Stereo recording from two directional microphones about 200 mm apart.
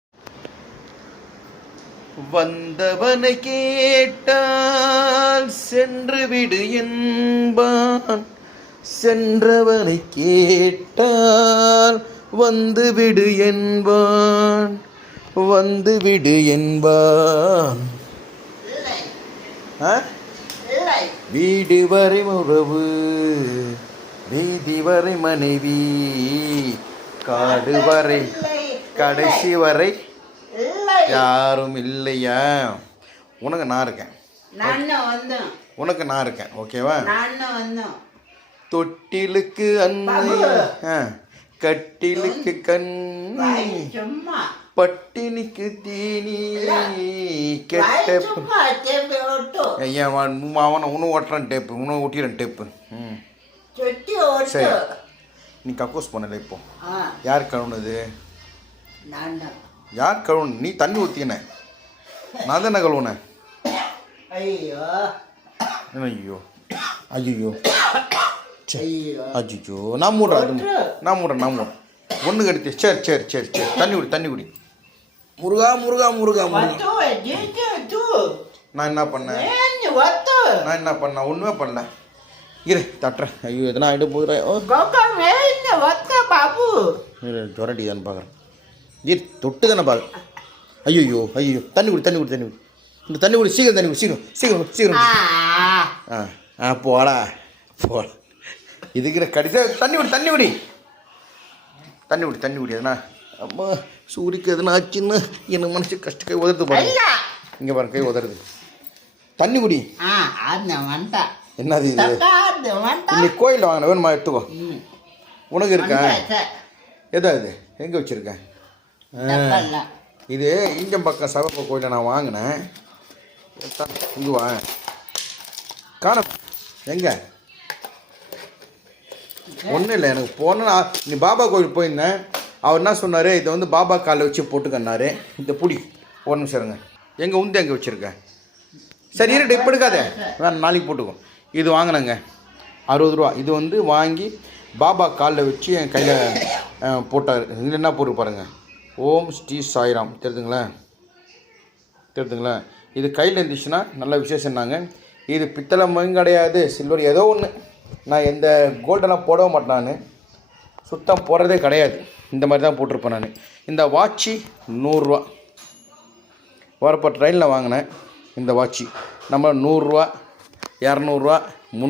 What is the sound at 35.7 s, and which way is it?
Music, centre (ahead or behind).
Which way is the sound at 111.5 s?
30° right (ahead or behind).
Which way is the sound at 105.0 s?
30° right (ahead or behind).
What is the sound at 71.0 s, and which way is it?
Speech, 5° right (ahead or behind).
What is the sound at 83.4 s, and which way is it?
A man's voice, 20° right (ahead or behind).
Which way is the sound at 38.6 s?
Centre (ahead or behind).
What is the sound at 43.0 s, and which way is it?
Dog, 5° right (ahead or behind).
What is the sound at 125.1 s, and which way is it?
Tap, 30° left (ahead or behind).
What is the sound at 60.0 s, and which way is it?
A man's voice, centre (ahead or behind).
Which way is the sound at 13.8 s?
5° right (ahead or behind).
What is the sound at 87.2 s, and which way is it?
Speech, 15° right (ahead or behind).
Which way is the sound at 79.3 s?
20° right (ahead or behind).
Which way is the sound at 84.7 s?
5° right (ahead or behind).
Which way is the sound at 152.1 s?
5° right (ahead or behind).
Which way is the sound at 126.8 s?
15° right (ahead or behind).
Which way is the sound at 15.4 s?
10° right (ahead or behind).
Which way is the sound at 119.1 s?
25° right (ahead or behind).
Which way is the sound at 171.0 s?
10° right (ahead or behind).